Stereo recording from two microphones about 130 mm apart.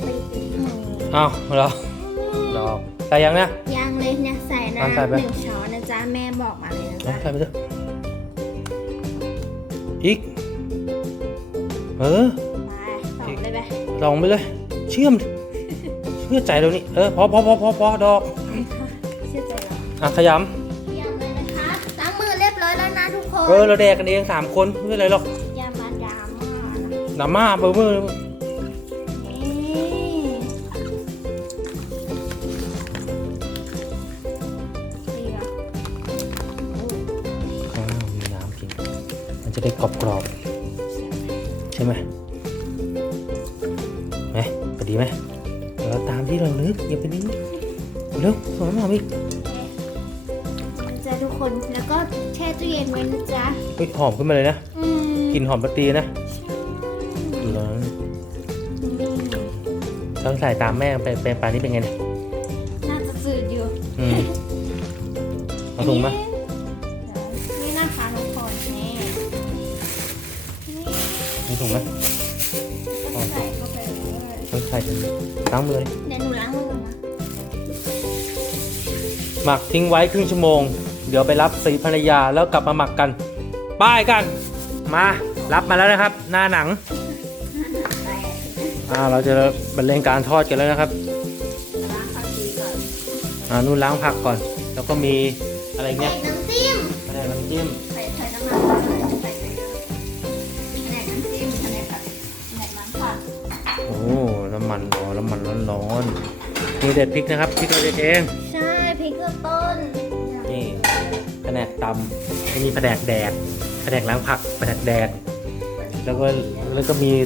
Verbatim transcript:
อ้าวรอรอใส่ยังเนี่ยยังเลยเนี่ยใส่นะหนึ่งช้อนนะจ๊ะแม่บอกมาเลยนะจ๊ะใส่ไปเถอะอีกเออไปสองเลยไปลองไปเลยเชื่อมเชื่อใจเรานี่เออพอพอพอพอพอดอกเชื่อใจเราอ่ะขยำขยำเลยนะคะล้างมือเรียบร้อยแล้วนะทุกคนเออเราแดกกันเองสามคนไม่เป็นไรหรอกยามาดาม่าดาม่าเบอร์มือจะได้กรอบๆใช่ไหมไหมพอดีไหมเราตามที่เรานึกอย่าไปนิ่งเร็วสอนหน่อยมิจ้าทุกคนแล้วก็แช่ตู้เย็นไว้นะจ๊ะเฮ้ยหอมขึ้นมาเลยนะกลิ่นหอมปลาตีนะร้อนต้องใส่ตามแม่ไปไปปลานี้เป็นไงเนี่ยน่าจะจืดอยู่เอาถุงมานี่นะคะทุกคนนี่ถูกไหมใส่เข้าไปเลยต้องใส่กันล้างมือเลยเดี๋ยวหนูล้างมือนะหมักทิ้งไว้ครึ่งชั่วโมงเดี๋ยวไปรับสีภรรยาแล้วกลับมาหมักกันป้ายกันมารับมาแล้วนะครับหน้าหนังอ่าเราจะบรรเลงการทอดกันแล้วนะครับล้างผักชีก่อนอ่านู่นล้างผักก่อนแล้วก็มีอะไรเงี้ยน้ำจิ้มอะไรน้ำจิ้มใส่ใส่น้ำมันใส่โอ้น้ำมันร้อนน้ำมันร้อนๆมีเด็ดพริกนะครับพริกเราเด็ดเองใช่พริกต้นนี่แผนกตำไม่มีแผนกแดดแผนกล้างผักแผนกแดดแล้วก็แล้วก็มี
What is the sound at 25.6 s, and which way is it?
Music, 40° left (ahead or behind).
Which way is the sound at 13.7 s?
5° left (ahead or behind).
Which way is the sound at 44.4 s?
15° left (ahead or behind).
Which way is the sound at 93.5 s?
5° left (ahead or behind).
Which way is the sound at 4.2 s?
60° left (ahead or behind).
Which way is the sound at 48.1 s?
5° left (ahead or behind).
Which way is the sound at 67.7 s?
60° left (ahead or behind).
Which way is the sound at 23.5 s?
5° right (ahead or behind).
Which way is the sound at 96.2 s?
50° left (ahead or behind).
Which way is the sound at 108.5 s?
70° right (ahead or behind).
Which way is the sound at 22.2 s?
90° left.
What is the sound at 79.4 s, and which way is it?
A man's voice, 10° left (ahead or behind).